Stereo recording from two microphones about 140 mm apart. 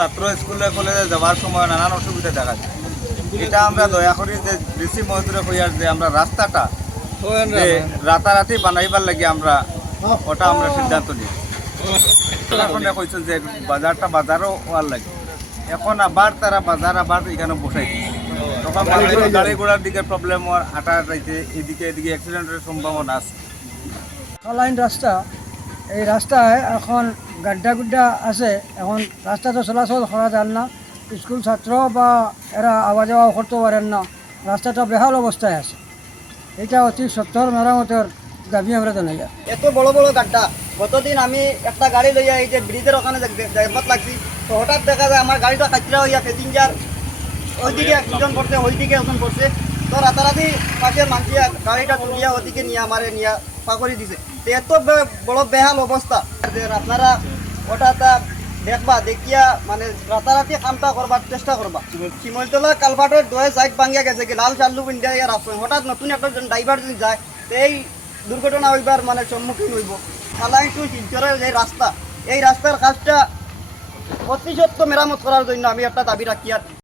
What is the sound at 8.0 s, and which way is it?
Speech, 10° right (ahead or behind).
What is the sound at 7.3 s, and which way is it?
Speech, 45° right (ahead or behind).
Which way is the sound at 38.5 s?
5° right (ahead or behind).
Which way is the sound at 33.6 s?
10° right (ahead or behind).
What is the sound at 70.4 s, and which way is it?
Speech, 20° right (ahead or behind).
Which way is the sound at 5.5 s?
5° right (ahead or behind).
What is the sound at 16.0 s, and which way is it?
Speech, 5° right (ahead or behind).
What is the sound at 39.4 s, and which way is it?
Speech, 30° right (ahead or behind).